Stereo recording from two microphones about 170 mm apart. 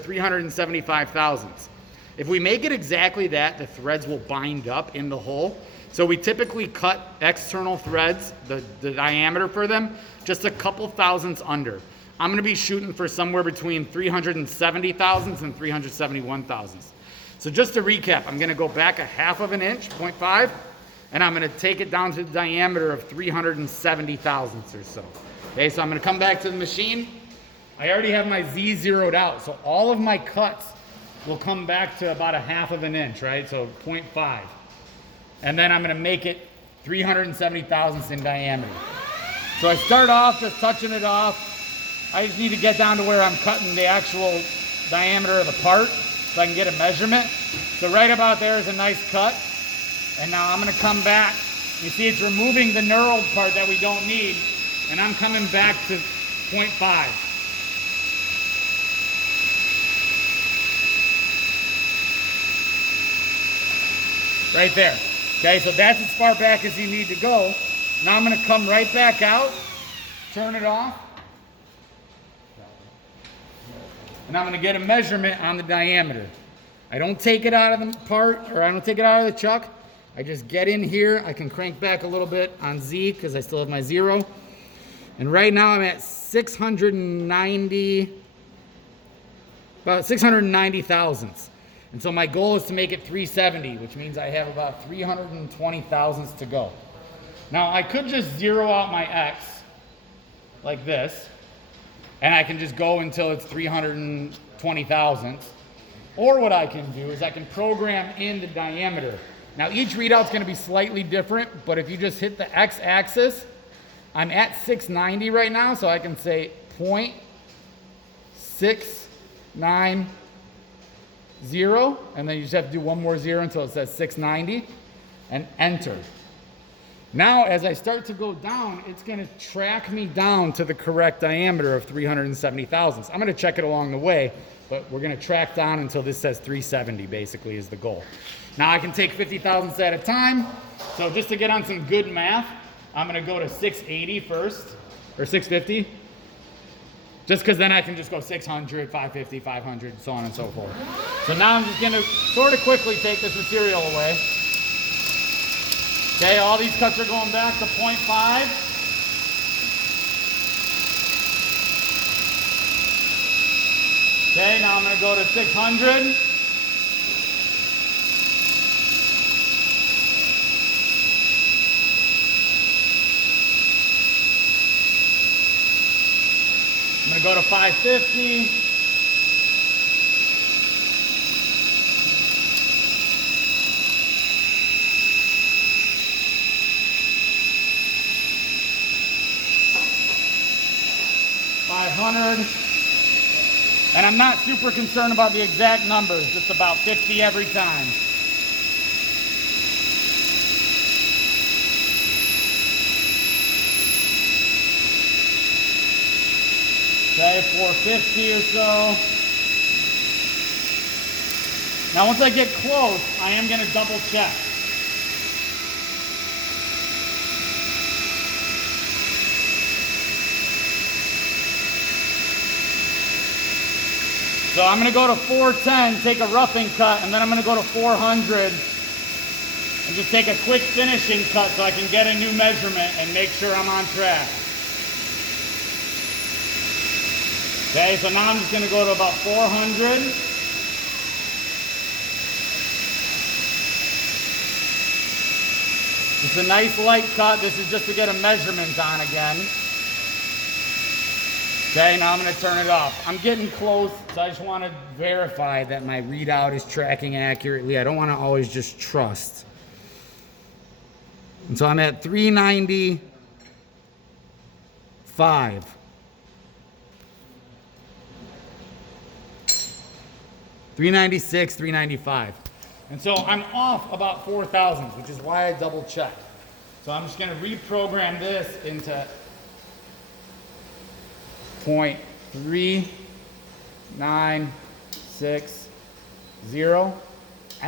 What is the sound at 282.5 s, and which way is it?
Speech, 60° left (ahead or behind).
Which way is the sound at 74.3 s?
70° left (ahead or behind).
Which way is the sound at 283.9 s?
65° left (ahead or behind).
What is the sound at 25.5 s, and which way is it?
Speech, 25° left (ahead or behind).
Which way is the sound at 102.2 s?
55° left (ahead or behind).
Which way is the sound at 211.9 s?
40° left (ahead or behind).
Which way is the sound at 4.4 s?
25° left (ahead or behind).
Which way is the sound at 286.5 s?
55° left (ahead or behind).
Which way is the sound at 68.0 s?
55° left (ahead or behind).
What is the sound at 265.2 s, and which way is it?
Speech, 85° left.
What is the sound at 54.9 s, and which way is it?
Speech, 65° left (ahead or behind).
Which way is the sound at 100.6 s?
55° left (ahead or behind).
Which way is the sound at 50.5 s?
35° left (ahead or behind).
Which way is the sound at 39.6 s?
45° left (ahead or behind).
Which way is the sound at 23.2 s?
20° left (ahead or behind).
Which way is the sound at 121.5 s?
75° left (ahead or behind).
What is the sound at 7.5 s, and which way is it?
A man's voice, 10° left (ahead or behind).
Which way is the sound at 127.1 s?
75° left (ahead or behind).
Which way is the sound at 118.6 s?
80° left.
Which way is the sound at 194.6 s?
25° left (ahead or behind).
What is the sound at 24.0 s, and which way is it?
Speech, 20° left (ahead or behind).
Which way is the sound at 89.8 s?
70° left (ahead or behind).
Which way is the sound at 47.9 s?
40° left (ahead or behind).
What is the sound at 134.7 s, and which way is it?
Speech, 55° left (ahead or behind).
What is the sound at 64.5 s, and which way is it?
Speech, 65° left (ahead or behind).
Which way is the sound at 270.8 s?
70° left (ahead or behind).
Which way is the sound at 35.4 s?
70° left (ahead or behind).